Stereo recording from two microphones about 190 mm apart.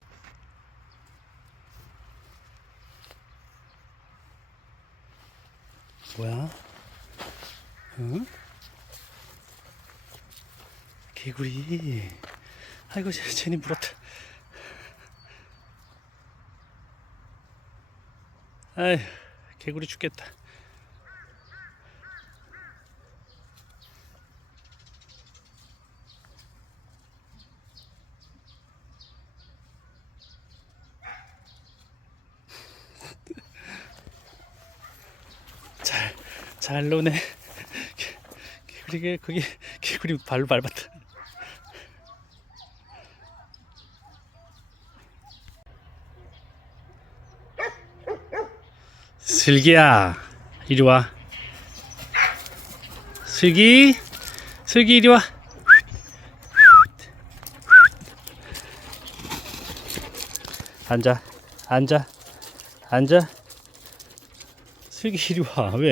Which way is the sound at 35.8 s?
10° right (ahead or behind).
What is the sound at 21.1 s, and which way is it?
Crow, 15° right (ahead or behind).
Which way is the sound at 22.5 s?
15° right (ahead or behind).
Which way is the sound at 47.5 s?
5° right (ahead or behind).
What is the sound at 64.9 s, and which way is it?
Speech, centre (ahead or behind).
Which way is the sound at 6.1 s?
5° left (ahead or behind).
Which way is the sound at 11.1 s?
5° left (ahead or behind).